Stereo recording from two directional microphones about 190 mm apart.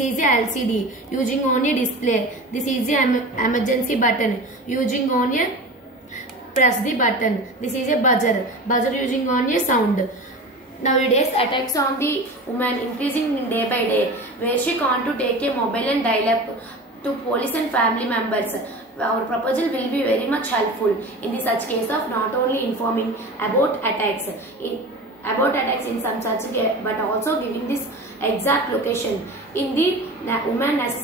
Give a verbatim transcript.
is a L C D using on a display. This is a emergency button using on a press the button. This is a buzzer. Buzzer using on a sound. Nowadays, attacks on the woman increasing day by day, where she can't to take a mobile and dial up to police and family members. Our proposal will be very much helpful in the such case of not only informing about attacks, in, about attacks in some such, but also giving this exact location in the woman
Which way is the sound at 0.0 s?
45° left (ahead or behind).